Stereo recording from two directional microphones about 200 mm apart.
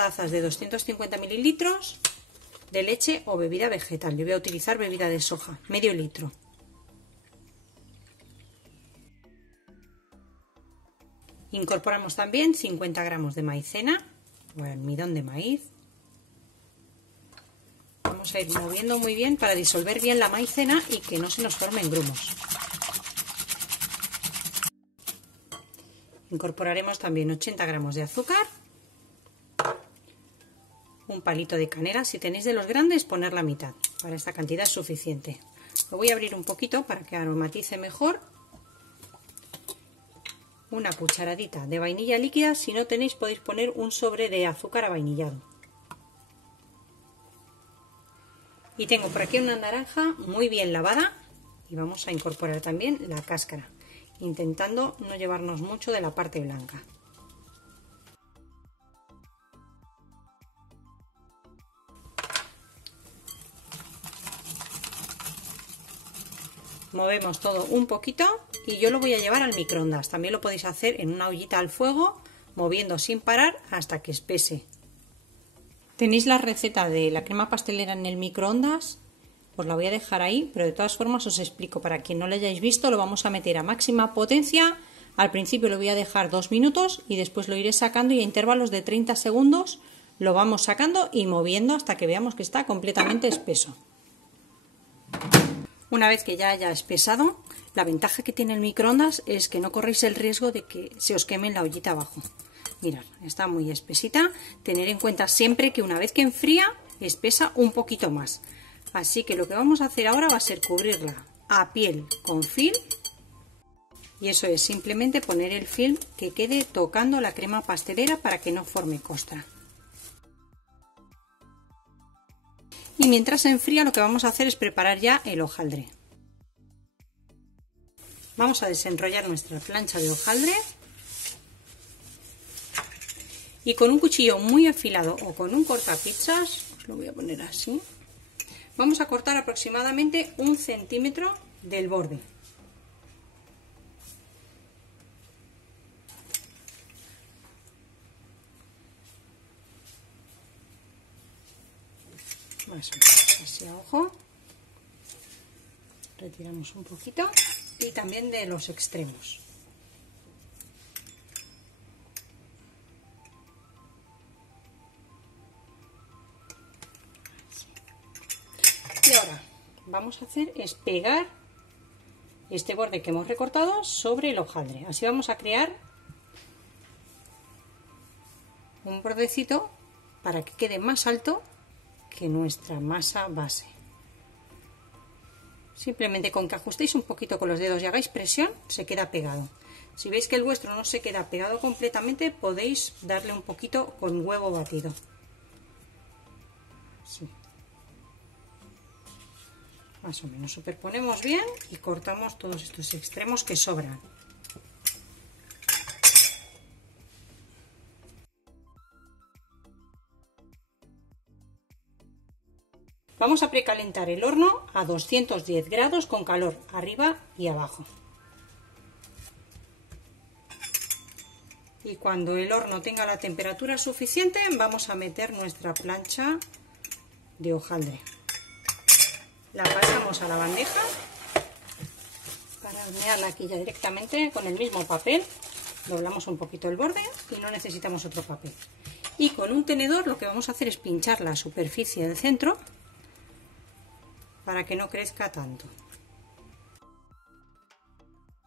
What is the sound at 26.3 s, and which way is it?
A woman's voice, 40° left (ahead or behind).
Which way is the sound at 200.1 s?
50° left (ahead or behind).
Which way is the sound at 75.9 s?
35° right (ahead or behind).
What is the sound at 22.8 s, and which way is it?
Toothbrush, centre (ahead or behind).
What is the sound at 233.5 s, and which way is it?
A woman's voice, 35° left (ahead or behind).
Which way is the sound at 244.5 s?
55° left (ahead or behind).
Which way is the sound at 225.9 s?
55° left (ahead or behind).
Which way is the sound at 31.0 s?
45° left (ahead or behind).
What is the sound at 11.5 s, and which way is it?
Speech, 45° left (ahead or behind).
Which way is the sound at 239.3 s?
50° left (ahead or behind).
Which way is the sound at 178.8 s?
45° left (ahead or behind).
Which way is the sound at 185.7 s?
40° left (ahead or behind).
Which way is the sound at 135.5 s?
55° left (ahead or behind).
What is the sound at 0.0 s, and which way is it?
Speech, 50° left (ahead or behind).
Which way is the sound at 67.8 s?
45° left (ahead or behind).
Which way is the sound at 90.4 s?
35° right (ahead or behind).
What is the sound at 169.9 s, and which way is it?
A woman's voice, 40° left (ahead or behind).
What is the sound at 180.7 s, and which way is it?
Speech, 45° left (ahead or behind).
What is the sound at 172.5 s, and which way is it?
Speech, 30° left (ahead or behind).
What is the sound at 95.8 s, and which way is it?
Speech, 55° left (ahead or behind).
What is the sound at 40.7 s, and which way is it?
Speech, 45° left (ahead or behind).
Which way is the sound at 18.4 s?
55° left (ahead or behind).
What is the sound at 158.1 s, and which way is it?
Speech, 50° left (ahead or behind).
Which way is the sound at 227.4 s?
50° left (ahead or behind).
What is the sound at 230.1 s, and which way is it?
Speech, 55° left (ahead or behind).